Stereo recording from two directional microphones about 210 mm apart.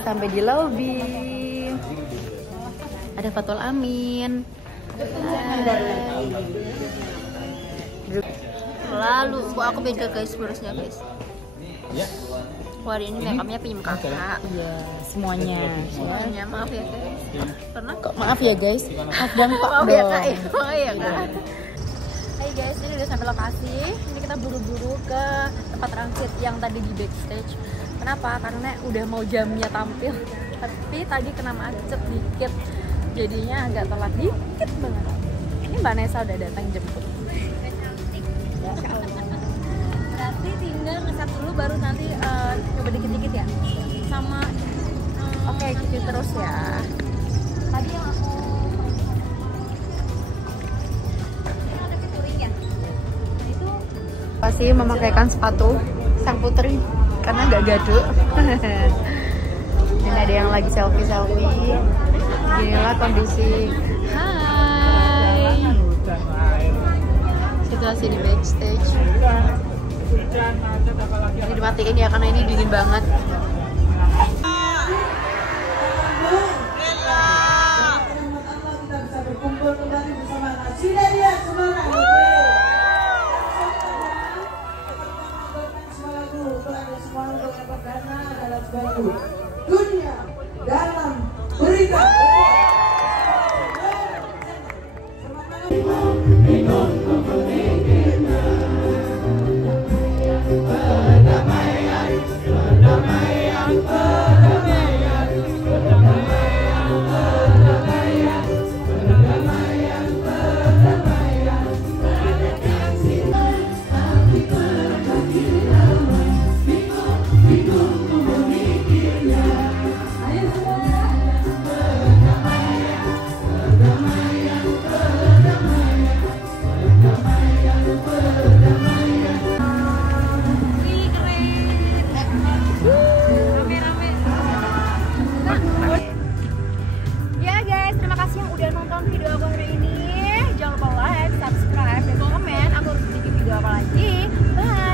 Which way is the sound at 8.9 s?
5° right (ahead or behind).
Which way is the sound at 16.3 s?
Centre (ahead or behind).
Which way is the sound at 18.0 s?
25° left (ahead or behind).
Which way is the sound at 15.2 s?
25° left (ahead or behind).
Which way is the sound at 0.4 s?
10° left (ahead or behind).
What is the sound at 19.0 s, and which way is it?
A woman's voice, 5° right (ahead or behind).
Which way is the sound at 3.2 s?
5° right (ahead or behind).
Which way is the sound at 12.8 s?
Centre (ahead or behind).